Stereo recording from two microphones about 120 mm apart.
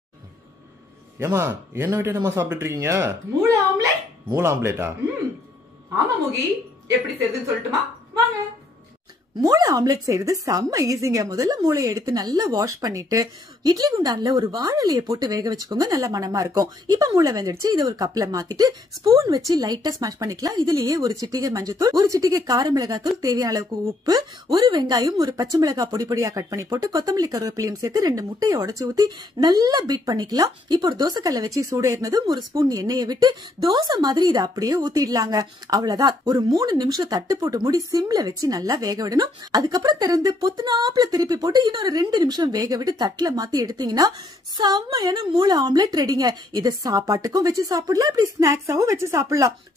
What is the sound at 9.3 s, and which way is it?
A woman's voice, 30° right (ahead or behind).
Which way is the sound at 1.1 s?
20° right (ahead or behind).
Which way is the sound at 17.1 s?
30° right (ahead or behind).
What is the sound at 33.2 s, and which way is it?
A woman's voice, 35° right (ahead or behind).